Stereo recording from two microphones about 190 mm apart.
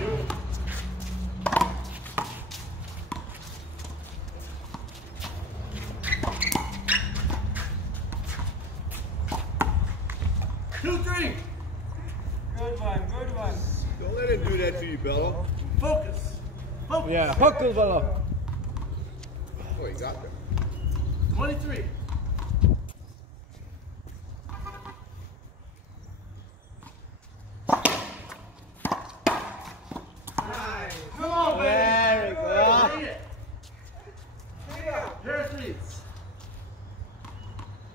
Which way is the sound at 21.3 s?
Centre (ahead or behind).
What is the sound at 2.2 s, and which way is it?
Chopping, 10° right (ahead or behind).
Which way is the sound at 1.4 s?
5° left (ahead or behind).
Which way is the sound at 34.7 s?
Centre (ahead or behind).